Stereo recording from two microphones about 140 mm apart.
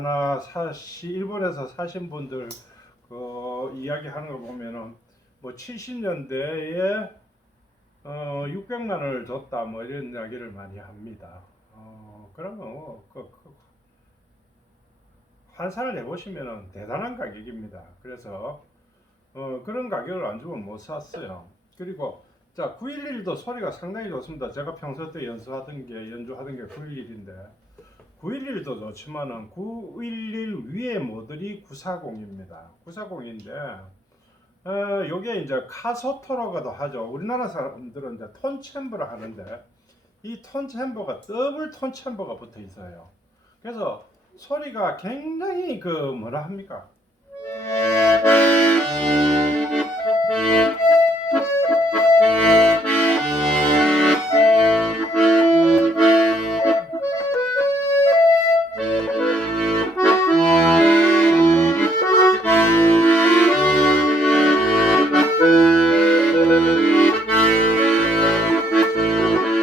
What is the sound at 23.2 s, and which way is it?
Speech, 25° left (ahead or behind).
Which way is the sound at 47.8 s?
20° left (ahead or behind).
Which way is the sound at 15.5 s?
20° left (ahead or behind).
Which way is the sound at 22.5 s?
25° left (ahead or behind).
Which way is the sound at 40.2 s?
25° left (ahead or behind).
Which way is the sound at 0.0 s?
25° left (ahead or behind).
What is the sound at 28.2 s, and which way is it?
Speech, 20° left (ahead or behind).